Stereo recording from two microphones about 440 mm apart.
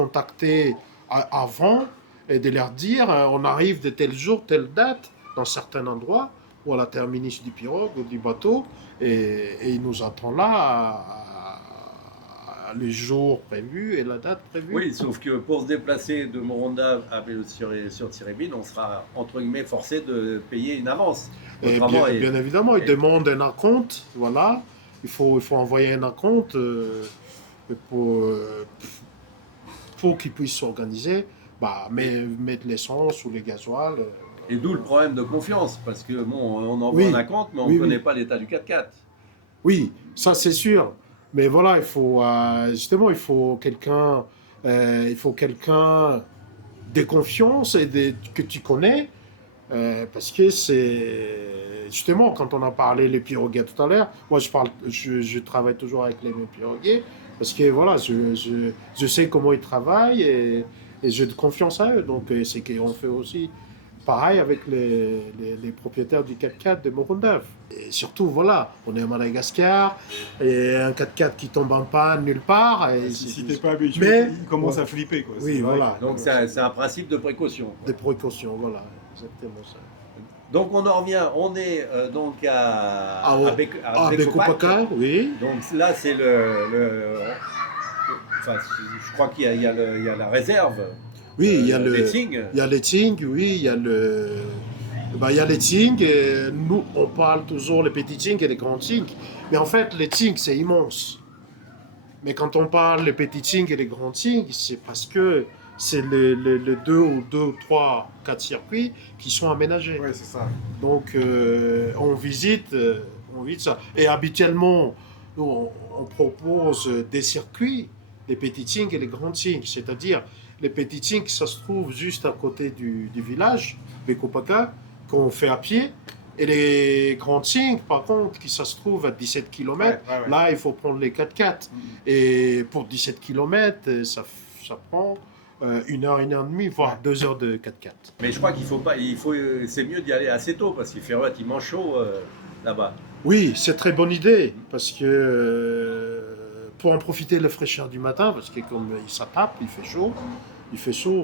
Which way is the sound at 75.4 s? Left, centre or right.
Right.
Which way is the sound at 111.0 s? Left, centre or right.
Right.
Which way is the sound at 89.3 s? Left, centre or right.
Right.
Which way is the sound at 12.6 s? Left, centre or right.
Right.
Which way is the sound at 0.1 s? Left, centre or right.
Right.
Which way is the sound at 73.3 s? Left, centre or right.
Left.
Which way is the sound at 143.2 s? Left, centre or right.
Right.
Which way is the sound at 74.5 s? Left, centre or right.
Left.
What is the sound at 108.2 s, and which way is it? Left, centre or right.
Speech, right.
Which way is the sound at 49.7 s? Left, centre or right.
Right.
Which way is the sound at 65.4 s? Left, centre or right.
Right.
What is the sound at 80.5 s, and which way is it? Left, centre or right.
Speech, right.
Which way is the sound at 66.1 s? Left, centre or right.
Right.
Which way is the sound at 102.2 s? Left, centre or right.
Right.